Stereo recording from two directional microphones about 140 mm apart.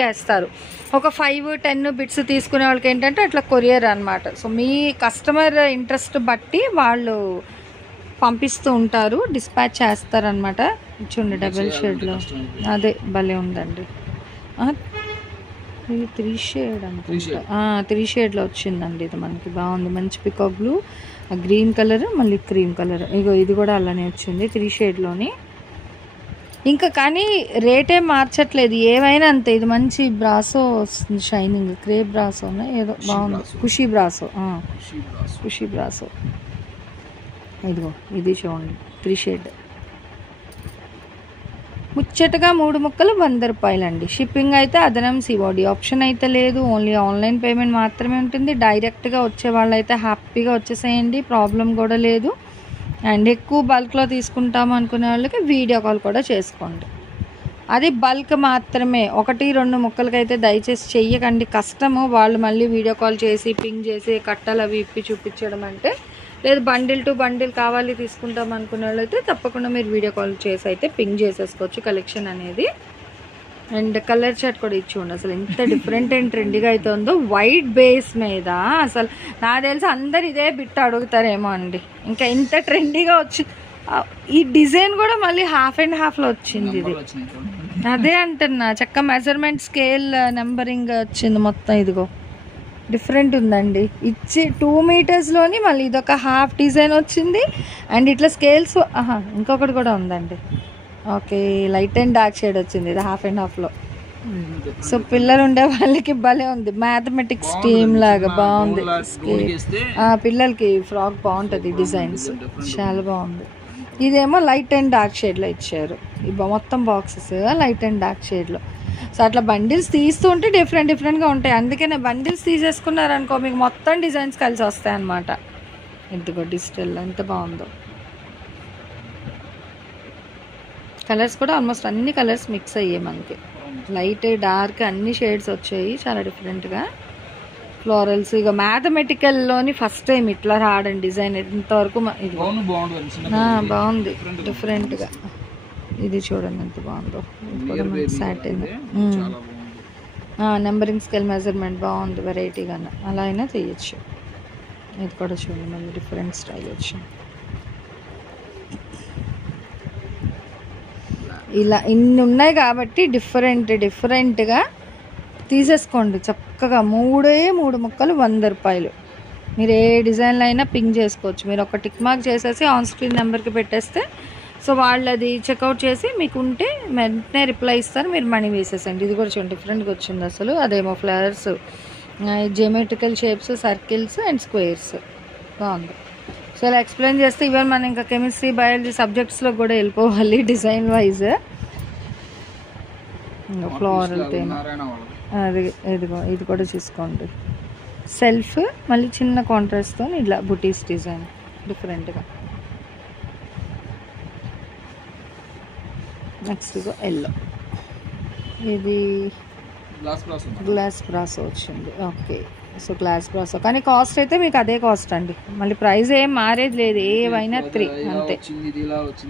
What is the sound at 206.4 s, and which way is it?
A woman's voice, 15° left (ahead or behind).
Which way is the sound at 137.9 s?
20° right (ahead or behind).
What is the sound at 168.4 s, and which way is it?
A woman's voice, 10° left (ahead or behind).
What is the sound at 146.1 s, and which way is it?
Speech, 5° left (ahead or behind).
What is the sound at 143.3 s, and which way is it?
Speech, 10° right (ahead or behind).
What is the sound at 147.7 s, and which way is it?
Speech, centre (ahead or behind).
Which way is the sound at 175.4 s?
10° right (ahead or behind).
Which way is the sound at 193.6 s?
10° left (ahead or behind).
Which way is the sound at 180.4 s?
30° right (ahead or behind).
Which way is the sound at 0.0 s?
Centre (ahead or behind).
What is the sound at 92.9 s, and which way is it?
A woman's voice, 15° left (ahead or behind).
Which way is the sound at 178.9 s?
40° right (ahead or behind).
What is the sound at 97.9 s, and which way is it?
A woman's voice, 5° right (ahead or behind).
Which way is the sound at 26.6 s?
Centre (ahead or behind).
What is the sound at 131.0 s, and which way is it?
A woman's voice, 25° right (ahead or behind).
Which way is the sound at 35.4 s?
10° left (ahead or behind).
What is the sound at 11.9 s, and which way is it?
Speech, 5° right (ahead or behind).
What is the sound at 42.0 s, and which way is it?
A woman's voice, 10° left (ahead or behind).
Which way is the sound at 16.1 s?
Centre (ahead or behind).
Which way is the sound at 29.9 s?
25° left (ahead or behind).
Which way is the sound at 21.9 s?
10° left (ahead or behind).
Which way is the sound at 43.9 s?
10° left (ahead or behind).